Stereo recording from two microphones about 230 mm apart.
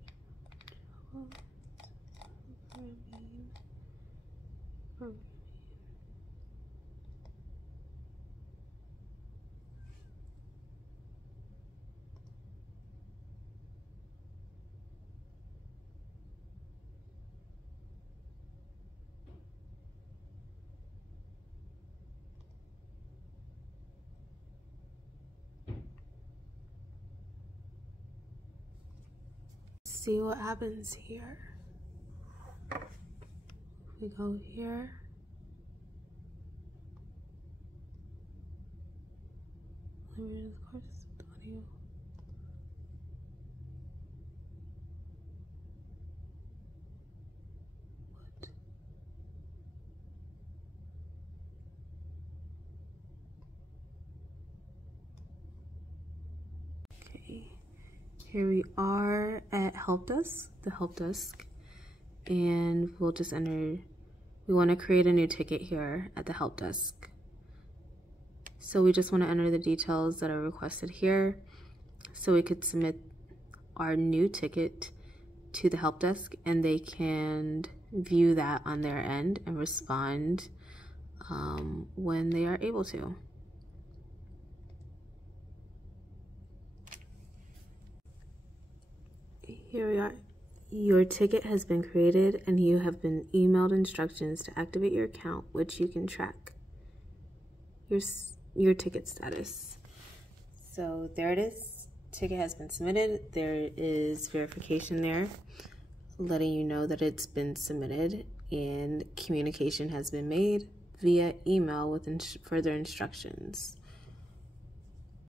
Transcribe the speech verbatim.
Um, see what happens here. We go here. Limited course audio. What? Okay. Here we are at help desk, the help desk, and we'll just enter. We want to create a new ticket here at the help desk. So we just want to enter the details that are requested here so we could submit our new ticket to the help desk and they can view that on their end and respond um, when they are able to. Here we are. Your ticket has been created and you have been emailed instructions to activate your account, which you can track your, your ticket status. So there it is. Ticket has been submitted. There is verification there letting you know that it's been submitted and communication has been made via email with ins- further instructions.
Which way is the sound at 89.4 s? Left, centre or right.
Centre.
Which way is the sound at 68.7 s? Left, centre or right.
Centre.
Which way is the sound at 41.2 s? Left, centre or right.
Centre.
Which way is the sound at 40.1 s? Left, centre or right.
Centre.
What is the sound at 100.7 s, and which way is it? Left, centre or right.
A woman's voice, centre.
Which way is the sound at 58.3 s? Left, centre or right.
Centre.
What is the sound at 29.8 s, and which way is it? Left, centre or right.
A woman's voice, centre.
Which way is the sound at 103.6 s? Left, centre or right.
Left.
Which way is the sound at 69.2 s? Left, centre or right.
Centre.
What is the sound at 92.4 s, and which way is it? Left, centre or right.
Speech, centre.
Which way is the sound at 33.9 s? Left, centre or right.
Centre.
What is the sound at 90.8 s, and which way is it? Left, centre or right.
Speech, centre.